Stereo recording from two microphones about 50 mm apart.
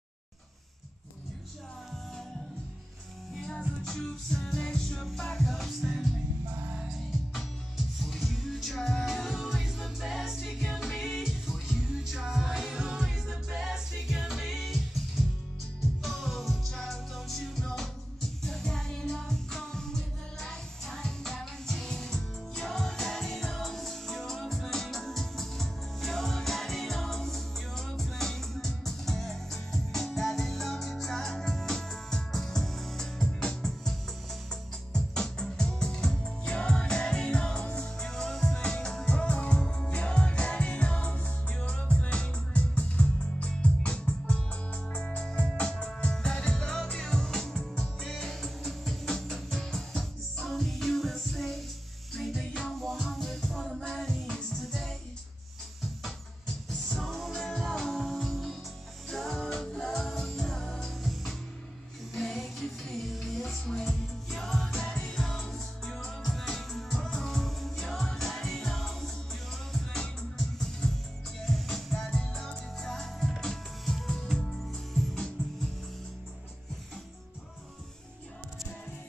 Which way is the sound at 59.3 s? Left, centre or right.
Centre.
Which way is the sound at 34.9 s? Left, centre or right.
Centre.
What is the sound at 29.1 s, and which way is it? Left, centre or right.
Music, centre.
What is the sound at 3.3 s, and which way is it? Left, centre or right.
Music, centre.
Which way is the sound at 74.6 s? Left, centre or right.
Centre.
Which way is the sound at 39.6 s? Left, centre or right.
Centre.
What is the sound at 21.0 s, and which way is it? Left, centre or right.
Music, centre.